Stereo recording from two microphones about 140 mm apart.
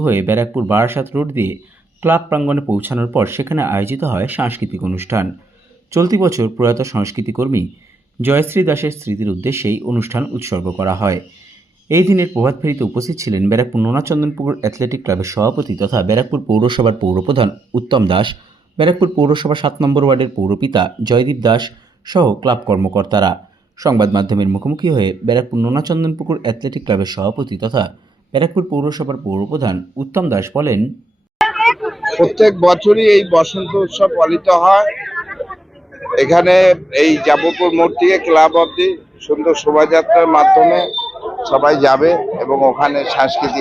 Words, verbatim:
হয়ে ব্যারাকপুর বারাসাত রোড দিয়ে ক্লাব প্রাঙ্গণে পৌঁছানোর পর সেখানে আয়োজিত হয় সাংস্কৃতিক অনুষ্ঠান। চলতি বছর প্রয়াত সংস্কৃতিকর্মী জয়শ্রী দাসের স্মৃতির উদ্দেশ্যে এই অনুষ্ঠান উৎসর্গ করা হয়। এই দিনের প্রভাত ফেরিতে উপস্থিত ছিলেন ব্যারাকপুর নোনাচন্দনপুকুর অ্যাথলেটিক ক্লাবের সভাপতি তথা ব্যারাকপুর পৌরসভার পৌরপ্রধান উত্তম দাস, ব্যারাকপুর পৌরসভা সাত নম্বর ওয়ার্ডের পৌরপিতা জয়দীপ দাস সহ ক্লাব কর্মকর্তারা। সংবাদ মাধ্যমের মুখোমুখি হয়ে ব্যারাকপুর নোনাচন্দনপুকুর অ্যাথলেটিক ক্লাবের সভাপতি তথা ব্যারাকপুর পৌরসভার পৌরপ্রধান উত্তম দাস বলেন, প্রত্যেক বছরই এই বসন্ত উৎসব পালিত হয়। এখানে এই যাবপুর মোড় থেকে ক্লাব অবধি সুন্দর শোভাযাত্রার মাধ্যমে সবাই যাবে এবং ওখানে সাংস্কৃতিক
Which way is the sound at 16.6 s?
35° right (ahead or behind).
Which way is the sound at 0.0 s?
15° right (ahead or behind).